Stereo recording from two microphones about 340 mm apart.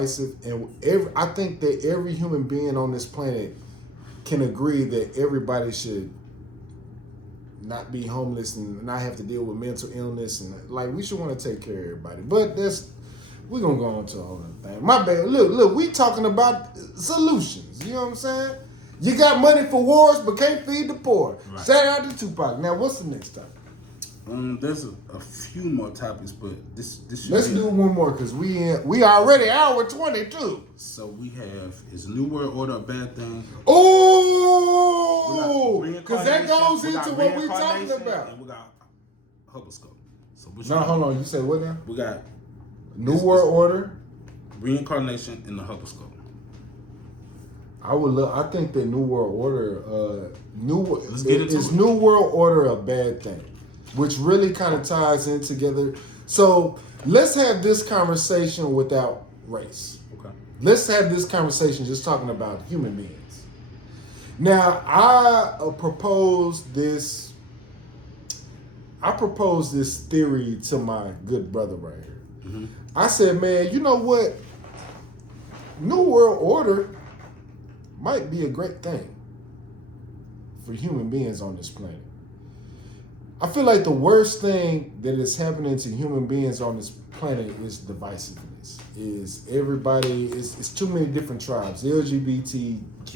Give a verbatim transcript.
And every, I think that every human being on this planet can agree that everybody should not be homeless and not have to deal with mental illness, and like we should want to take care of everybody. But that's we're gonna go on to a whole other thing. My bad. Look, look, we talking about solutions. You know what I'm saying? You got money for wars, but can't feed the poor. Right. Shout out to Tupac. Now, what's the next topic? Um, there's a, a few more topics, but this this should let's be do one more because we in, we already hour twenty-two. So we have is New World Order a bad thing? Oh, because that goes into what we're talking about. And we got Hubble scope. So which no, one? Hold on. You said what now? We got New this, World this, Order, reincarnation, and the Hubble scope. I would look. I think the New World Order, uh, new Let's get into is it. New World Order a bad thing? Which really kind of ties in together. So let's have this conversation without race. Okay. Let's have this conversation just talking about human beings. Now, I uh, propose this. I propose this theory to my good brother right here. Mm-hmm. I said, man, you know what? New World Order might be a great thing for human beings on this planet. I feel like the worst thing that is happening to human beings on this planet is divisiveness. Is everybody, is it's too many different tribes, L G B T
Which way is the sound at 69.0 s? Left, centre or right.
Centre.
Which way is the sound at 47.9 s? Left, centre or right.
Centre.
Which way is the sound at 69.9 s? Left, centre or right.
Centre.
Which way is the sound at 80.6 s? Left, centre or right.
Centre.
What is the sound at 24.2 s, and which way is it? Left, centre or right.
Speech, centre.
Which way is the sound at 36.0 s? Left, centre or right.
Centre.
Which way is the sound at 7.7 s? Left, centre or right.
Centre.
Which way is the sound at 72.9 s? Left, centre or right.
Centre.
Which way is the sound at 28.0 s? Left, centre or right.
Centre.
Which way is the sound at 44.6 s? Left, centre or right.
Centre.